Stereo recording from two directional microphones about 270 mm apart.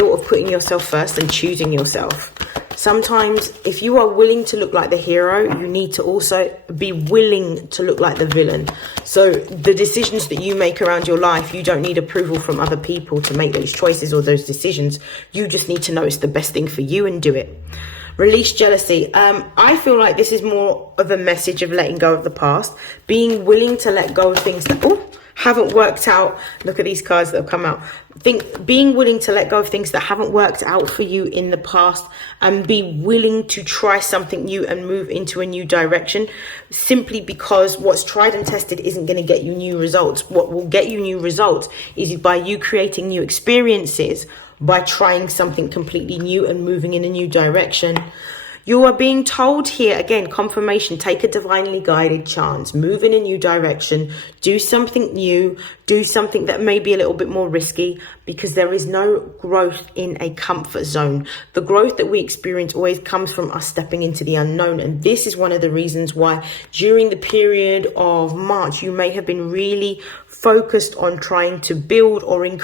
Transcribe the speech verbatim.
of putting yourself first and choosing yourself. Sometimes if you are willing to look like the hero, you need to also be willing to look like the villain. So the decisions that you make around your life, you don't need approval from other people to make those choices or those decisions. You just need to know it's the best thing for you and do it. Release jealousy. Um, I feel like this is more of a message of letting go of the past, being willing to let go of things that oh, haven't worked out. Look at these cards that have come out. Think being willing to let go of things that haven't worked out for you in the past and be willing to try something new and move into a new direction, simply because what's tried and tested isn't going to get you new results. What will get you new results is by you creating new experiences, by trying something completely new and moving in a new direction. You are being told here, again, confirmation, take a divinely guided chance, move in a new direction, do something new, do something that may be a little bit more risky, because there is no growth in a comfort zone. The growth that we experience always comes from us stepping into the unknown. And this is one of the reasons why during the period of March, you may have been really focused on trying to build or increase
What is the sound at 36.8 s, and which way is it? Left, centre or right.
Speech, centre.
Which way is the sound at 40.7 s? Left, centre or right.
Centre.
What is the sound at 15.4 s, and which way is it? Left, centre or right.
Speech, centre.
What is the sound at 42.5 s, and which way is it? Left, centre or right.
Speech, centre.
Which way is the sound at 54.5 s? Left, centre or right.
Left.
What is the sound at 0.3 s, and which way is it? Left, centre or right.
Speech, centre.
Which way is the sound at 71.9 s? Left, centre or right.
Centre.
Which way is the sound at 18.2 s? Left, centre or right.
Centre.